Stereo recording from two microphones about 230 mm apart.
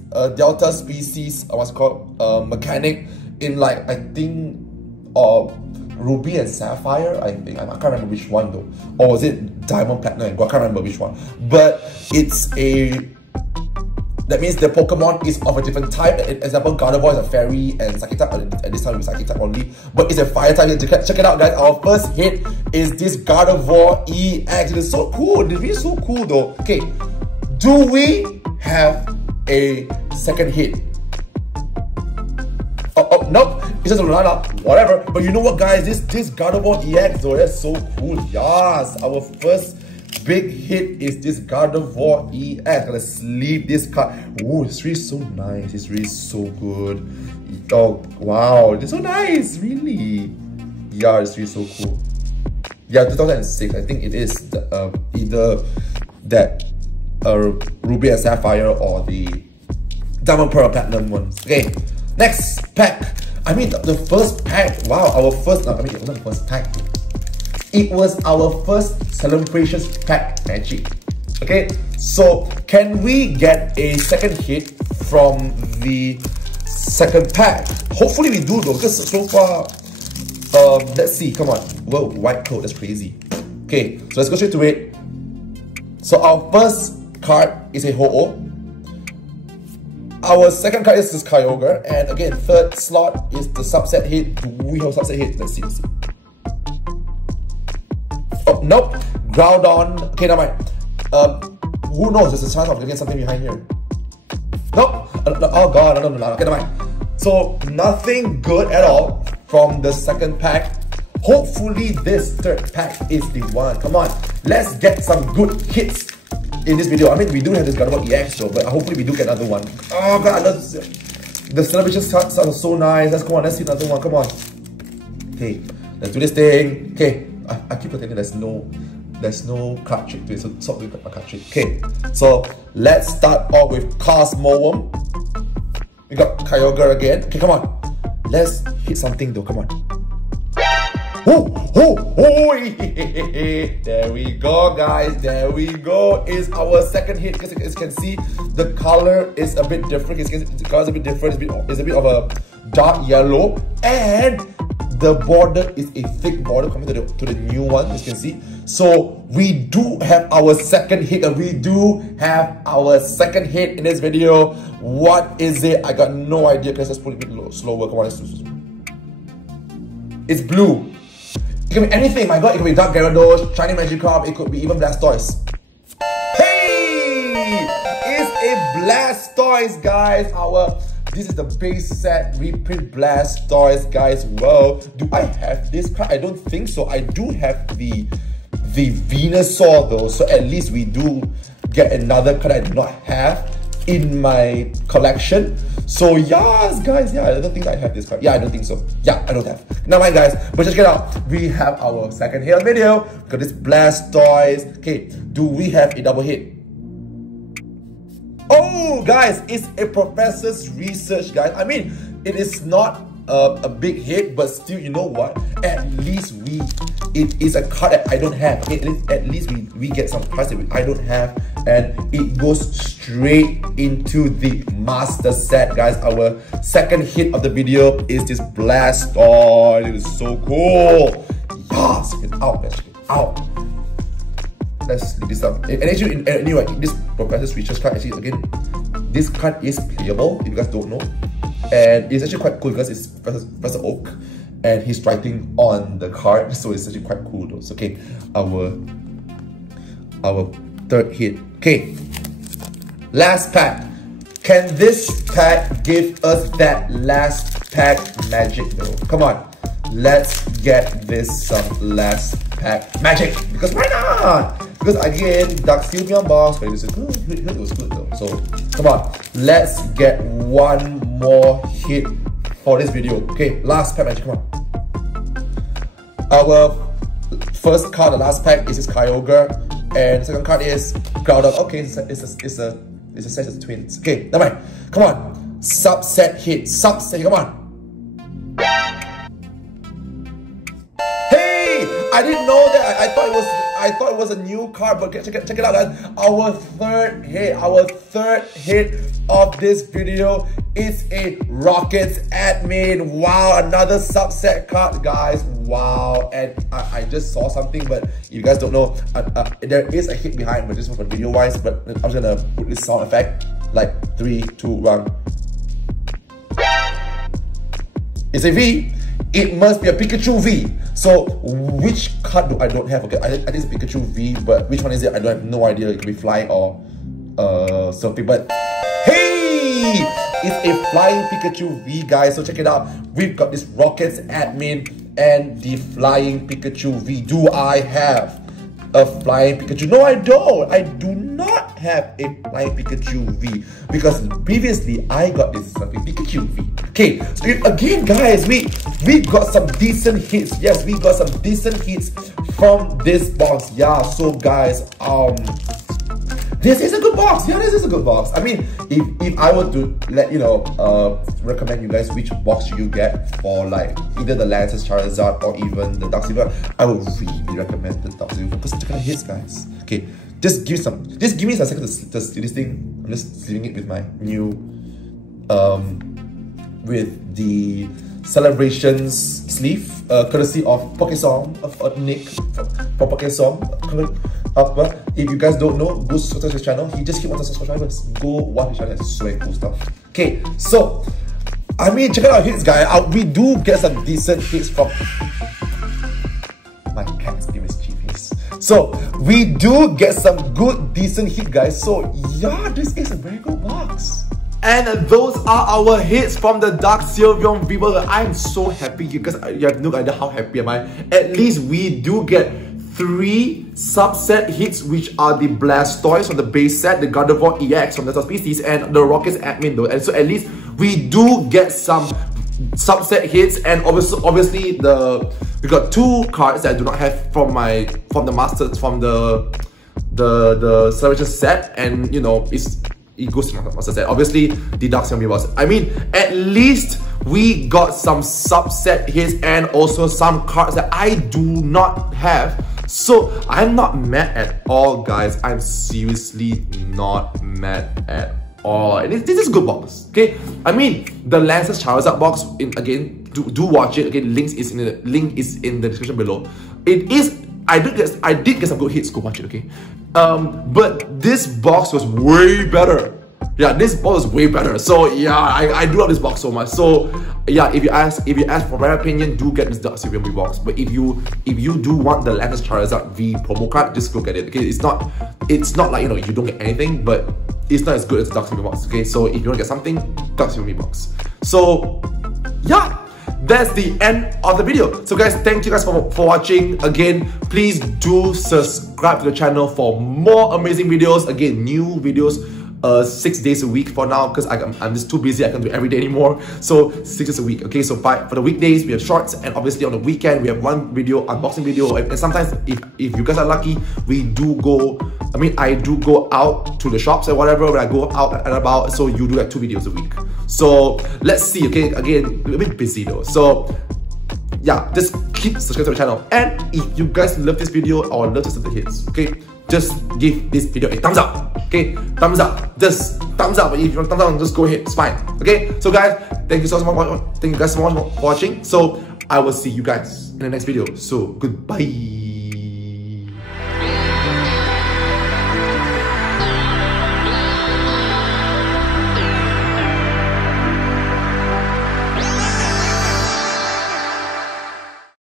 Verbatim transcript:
uh, Delta Species, uh, what's called uh, mechanic in like I think uh, Ruby and Sapphire. I think I can't remember which one though, or was it Diamond, Platinum, and Gold? I can't remember which one. But it's a that means the Pokemon is of a different type. For example, Gardevoir is a fairy and Psychic type, at this time it's Psychic type only, but it's a fire type. Check it out, guys. Our first hit is this Gardevoir E X. It is so cool. It is so cool though. Okay, do we have a second hit? Oh, oh nope, it's just a Lunala, whatever. But you know what, guys? This this Gardevoir E X though, that's so cool. Yes, our first big hit is this Gardevoir E X. Let's sleeve this card. Oh, it's really so nice. It's really so good. Oh, wow. It's so nice. Really. Yeah, it's really so cool. Yeah, two thousand six. I think it is the, uh, either that uh, Ruby and Sapphire or the Diamond, Pearl, Platinum ones. Okay, next pack. I mean, the first pack. Wow, our first. No, I mean, it wasn't the first pack. It was our first Celebrations pack magic. Okay, so can we get a second hit from the second pack? Hopefully we do though, because so far, um, let's see, come on. Whoa, white coat, that's crazy. Okay, so let's go straight to it. So our first card is a Ho-Oh. Our second card is this Kyogre, and again, third slot is the subset hit. Do we have a subset hit? Let's see, let's see. Oh, nope. Groudon. Okay, never mind. Um, who knows? There's a chance of getting something behind here. Nope. Oh god, no, no, no, no. Okay, never mind. So, nothing good at all from the second pack. Hopefully, this third pack is the one. Come on. Let's get some good hits in this video. I mean, we do have this Gardevoir E X, though, but hopefully, we do get another one. Oh god, that's, the Celebration cards are so nice. Let's go on. Let's see another one. Come on. Okay, let's do this thing. Okay. I, I keep pretending there's no there's no card trick to it, so stop doing a card trick. Okay, so let's start off with Cosmoem. We got Kyogre again. Okay, come on. Let's hit something though, come on. Oh, oh, oh, there we go, guys. There we go. Is our second hit. As you can see, the color is a bit different. The color is a bit different. It's a bit, it's a bit of a dark yellow, and the border is a thick border compared to the, to the new one, as you can see. So we do have our second hit, and we do have our second hit in this video. What is it? I got no idea. Let's just put it a bit low, slower. Come on, let's do it. It's blue. It can be anything, my god. It could be Dark Gyarados, Shiny Magikarp, it could be even Blastoise. Hey! It's a Blastoise, guys. Our This is the base set reprint Blastoise, guys. Whoa, do I have this card? I don't think so. I do have the the Venusaur though, so at least we do get another card I do not have in my collection. So yes, guys, yeah, I don't think I have this card. Yeah, I don't think so. Yeah, I don't have. Now, mind, guys, but just check it out. We have our second hit video. We got this Blastoise. Okay, do we have a double hit? Oh, guys, it's a Professor's Research, guys. I mean, it is not a, a big hit, but still, you know what? At least we, it is a card that I don't have. Okay, at least we, we get some cards that I don't have, and it goes straight into the master set, guys. Our second hit of the video is this Blastoise. It is so cool. Yes, get out, guys, get out. Let's leave this up. And actually, anyway, this Professor's Research card, actually, again, this card is playable, if you guys don't know. And it's actually quite cool because it's Professor, Professor Oak, and he's writing on the card, so it's actually quite cool though. So, okay, our, our third hit. Okay, last pack. Can this pack give us that last pack magic though? Come on, let's get this some last pack magic, because why not? Because again, Dark Steel Beyond Box, but it was good. It was good though. So come on, let's get one more hit for this video. Okay, last pack magic. Come on. Our first card, the last pack, is this Kyogre, and the second card is Groudon. Okay, it's a, it's a, it's a, it's a set of twins. Okay, never mind. Come on, subset hit, subset. Come on. Hey! I didn't know that. I, I thought it was I thought it was a new card, but check it, check it out, guys. Our third hit, our third hit of this video is a Rockets admin. Wow, another subset card, guys. Wow, and I, I just saw something, but if you guys don't know, uh, uh, there is a hit behind, but this was video wise. But I'm just gonna put this sound effect, like three, two, one. It's a V. It must be a Pikachu V. So which card do I don't have? Okay, I think it's a Pikachu V, but which one is it? I don't have no idea. It could be flying or uh something. But hey, it's a flying Pikachu V, guys. So check it out. We've got this Rockets admin and the flying Pikachu V. Do I have a flying Pikachu? No, I don't. I do not have a flying Pikachu V because previously I got this flying Pikachu V. Okay, so again, guys, we we got some decent hits. Yes, we got some decent hits from this box. Yeah, so guys, um, this is a good box. Yeah, this is a good box. I mean, if if I were to let you know, uh, recommend you guys which box should you get for like either the Lance's Charizard or even the Dark Silver, I would really recommend the Dark Silver because it's kind of hits, guys. Okay, just give me some. Just give me a second to sleep this thing. I'm just sleeving it with my new, um, with the Celebrations sleeve, uh, courtesy of Pokesong, of uh, Nick from Pokesong. Uh, if you guys don't know, go subscribe to his channel. He just hit one thousand subscribers. Go watch his channel. It's so cool stuff. Okay, so I mean, check out our hits, guys. Uh, we do get some decent hits from. My cat is giving mischievous. So we do get some good, decent hit, guys. So yeah, this is a very good box. And those are our hits from the Dark Sylveon V-Bull. I'm so happy because you have no idea how happy am I. At least we do get three subset hits, which are the Blastoise from the base set, the Gardevoir E X from the subspecies, and the Rockets admin though. And so at least we do get some subset hits, and obviously, obviously the we got two cards that I do not have from my from the masters from the the the Celebration set, and you know it's. It goes to master set. Obviously, the Dark Sylveon V-Bull. I mean, at least we got some subset hits and also some cards that I do not have. So I'm not mad at all, guys. I'm seriously not mad at all. And this is a good box. Okay, I mean the Lance's Charizard box. In again, do do watch it. Okay, links is in the link is in the description below. It is. I did get I did get some good hits. Go watch it, okay? Um, but this box was way better. Yeah, this box was way better. So yeah, I, I do love this box so much. So yeah, if you ask if you ask for my opinion, do get this Dark Sylveon V box. But if you if you do want the Lance's Charizard V promo card, just go get it. Okay, it's not it's not like you know you don't get anything, but it's not as good as the Dark Sylveon box. Okay, so if you want to get something, Dark Sylveon V box. So yeah. That's the end of the video. So guys, thank you guys for, for watching. Again, please do subscribe to the channel for more amazing videos. Again, new videos uh, six days a week for now because I'm, I'm just too busy. I can't do it every day anymore. So six days a week. Okay, so five, for the weekdays, we have shorts. And obviously on the weekend, we have one video, unboxing video. And, and sometimes, if, if you guys are lucky, we do go, I mean, I do go out to the shops or whatever when I go out and about. So you do like two videos a week. So let's see, okay, again, a bit busy though. So yeah, just keep subscribing to the channel. And if you guys love this video or love to see the hits, okay, just give this video a thumbs up. Okay, thumbs up, just thumbs up. If you want thumbs up, just go ahead, it's fine. Okay, so guys, thank you so much for thank you guys so much for watching. So I will see you guys in the next video. So goodbye.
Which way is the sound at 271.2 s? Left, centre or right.
Centre.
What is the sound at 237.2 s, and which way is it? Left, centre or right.
Speech, centre.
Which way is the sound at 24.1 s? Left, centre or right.
Centre.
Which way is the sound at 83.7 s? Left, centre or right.
Centre.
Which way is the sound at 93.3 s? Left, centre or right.
Centre.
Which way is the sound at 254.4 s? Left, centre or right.
Centre.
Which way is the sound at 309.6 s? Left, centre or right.
Centre.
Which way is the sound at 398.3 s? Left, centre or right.
Centre.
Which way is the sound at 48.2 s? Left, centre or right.
Centre.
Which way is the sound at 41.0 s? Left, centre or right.
Centre.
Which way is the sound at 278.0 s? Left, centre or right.
Left.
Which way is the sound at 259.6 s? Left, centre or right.
Centre.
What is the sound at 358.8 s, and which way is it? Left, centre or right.
Speech, centre.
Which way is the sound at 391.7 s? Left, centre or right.
Centre.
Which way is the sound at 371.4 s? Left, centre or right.
Centre.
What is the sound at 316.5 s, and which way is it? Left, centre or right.
Music, centre.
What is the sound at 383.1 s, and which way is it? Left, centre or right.
Speech, centre.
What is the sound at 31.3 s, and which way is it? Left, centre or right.
Music, centre.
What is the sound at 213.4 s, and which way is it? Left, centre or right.
Speech, centre.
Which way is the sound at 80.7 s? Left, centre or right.
Centre.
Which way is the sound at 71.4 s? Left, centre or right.
Centre.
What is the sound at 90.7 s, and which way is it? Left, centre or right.
Speech, centre.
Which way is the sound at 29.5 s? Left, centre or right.
Centre.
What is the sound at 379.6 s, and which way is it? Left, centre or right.
Speech, centre.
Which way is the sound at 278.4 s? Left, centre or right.
Centre.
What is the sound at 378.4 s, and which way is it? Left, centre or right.
Speech, centre.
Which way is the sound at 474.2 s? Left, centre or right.
Centre.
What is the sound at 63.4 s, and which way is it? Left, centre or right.
Speech, centre.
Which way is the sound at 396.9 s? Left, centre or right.
Centre.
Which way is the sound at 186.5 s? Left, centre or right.
Centre.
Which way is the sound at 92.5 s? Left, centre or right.
Left.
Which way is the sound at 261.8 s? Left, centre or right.
Centre.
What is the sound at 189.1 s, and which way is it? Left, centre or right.
Speech, centre.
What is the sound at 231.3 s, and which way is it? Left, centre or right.
Music, centre.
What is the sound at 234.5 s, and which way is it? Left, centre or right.
Speech, centre.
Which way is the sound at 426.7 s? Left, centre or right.
Centre.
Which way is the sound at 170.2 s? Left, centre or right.
Centre.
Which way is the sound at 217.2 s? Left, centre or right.
Centre.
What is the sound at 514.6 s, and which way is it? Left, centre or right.
Speech, centre.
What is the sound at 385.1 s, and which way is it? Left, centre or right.
Speech, centre.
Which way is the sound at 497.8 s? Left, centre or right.
Centre.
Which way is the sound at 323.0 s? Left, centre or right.
Centre.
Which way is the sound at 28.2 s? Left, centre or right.
Centre.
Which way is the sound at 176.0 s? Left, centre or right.
Centre.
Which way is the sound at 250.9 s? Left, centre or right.
Centre.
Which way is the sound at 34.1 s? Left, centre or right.
Centre.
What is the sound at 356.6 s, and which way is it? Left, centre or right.
Speech, centre.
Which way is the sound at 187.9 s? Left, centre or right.
Centre.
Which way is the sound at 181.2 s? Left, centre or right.
Centre.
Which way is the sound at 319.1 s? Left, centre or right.
Centre.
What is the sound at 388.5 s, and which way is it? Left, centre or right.
Speech, centre.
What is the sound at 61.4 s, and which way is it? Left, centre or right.
Speech, centre.